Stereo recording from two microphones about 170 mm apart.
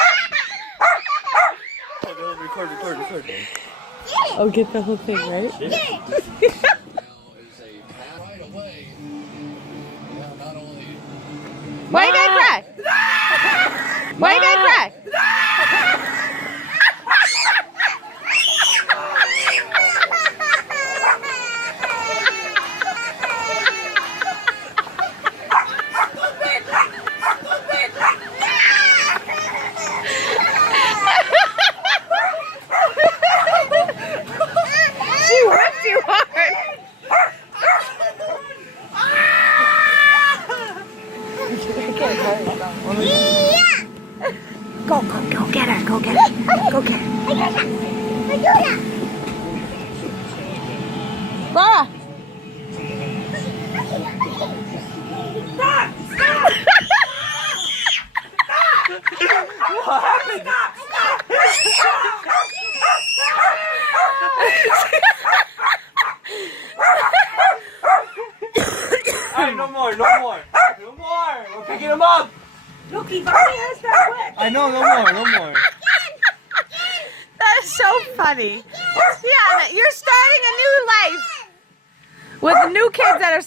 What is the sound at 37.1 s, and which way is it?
Dog, 40° left (ahead or behind).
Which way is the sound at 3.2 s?
60° left (ahead or behind).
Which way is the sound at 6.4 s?
55° left (ahead or behind).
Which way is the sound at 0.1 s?
15° left (ahead or behind).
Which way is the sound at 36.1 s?
Centre (ahead or behind).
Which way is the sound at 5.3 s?
25° left (ahead or behind).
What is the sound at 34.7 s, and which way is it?
Children playing, 60° left (ahead or behind).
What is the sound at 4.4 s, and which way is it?
Speech, 50° left (ahead or behind).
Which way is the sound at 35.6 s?
10° left (ahead or behind).